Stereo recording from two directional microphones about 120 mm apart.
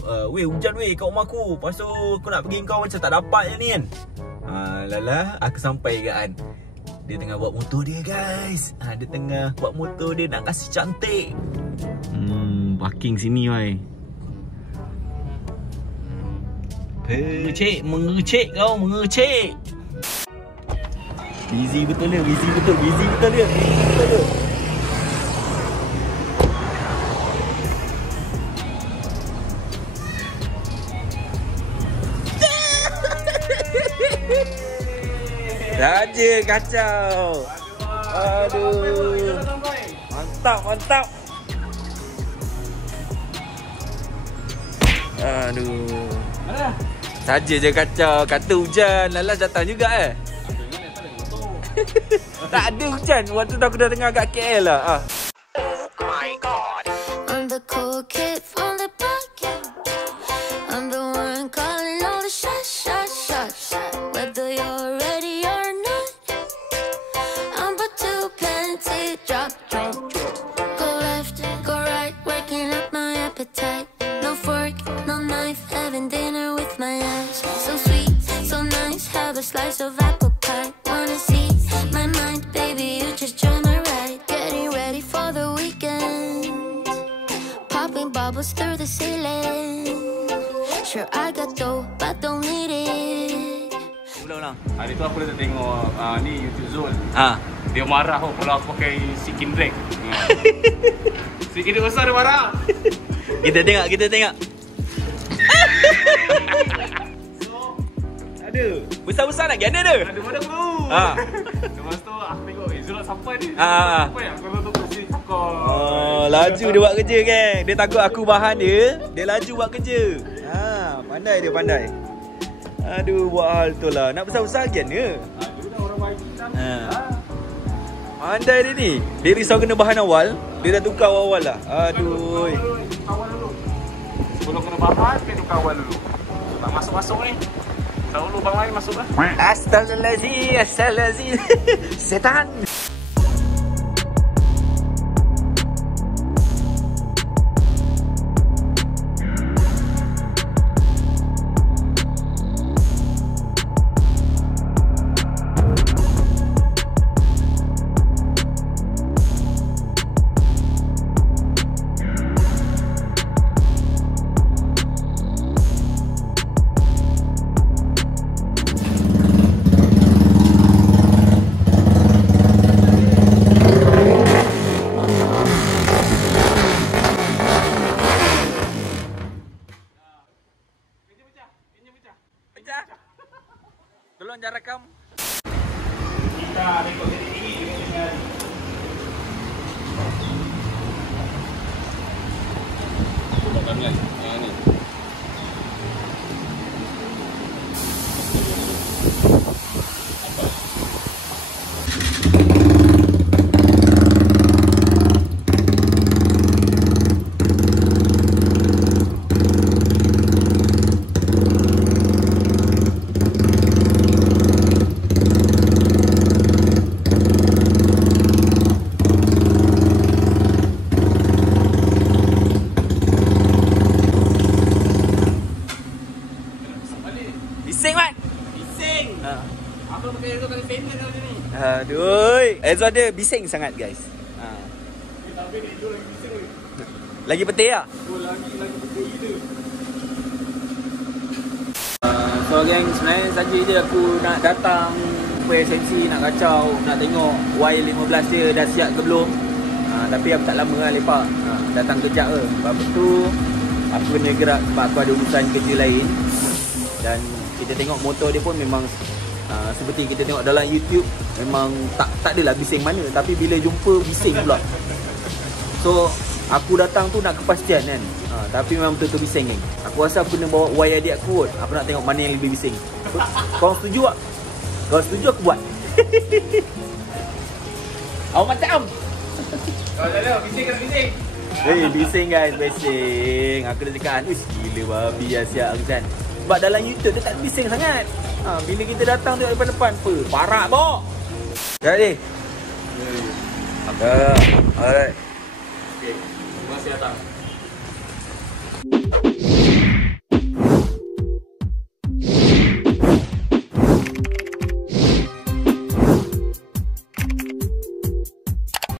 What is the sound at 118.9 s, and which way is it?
Speech, centre (ahead or behind).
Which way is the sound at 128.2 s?
5° right (ahead or behind).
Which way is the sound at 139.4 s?
25° right (ahead or behind).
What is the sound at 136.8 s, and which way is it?
Speech, 20° right (ahead or behind).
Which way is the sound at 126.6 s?
5° right (ahead or behind).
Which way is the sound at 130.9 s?
10° right (ahead or behind).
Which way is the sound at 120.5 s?
30° right (ahead or behind).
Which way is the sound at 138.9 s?
Centre (ahead or behind).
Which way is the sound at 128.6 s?
15° right (ahead or behind).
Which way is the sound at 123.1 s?
20° right (ahead or behind).